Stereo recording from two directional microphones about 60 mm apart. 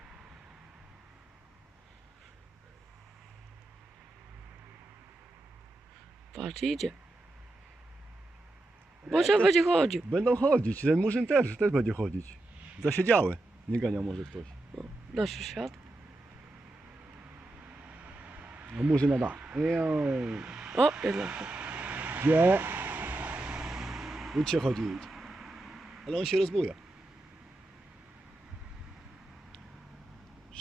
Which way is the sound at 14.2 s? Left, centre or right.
Centre.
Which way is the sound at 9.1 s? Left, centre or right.
Centre.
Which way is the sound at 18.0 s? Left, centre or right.
Right.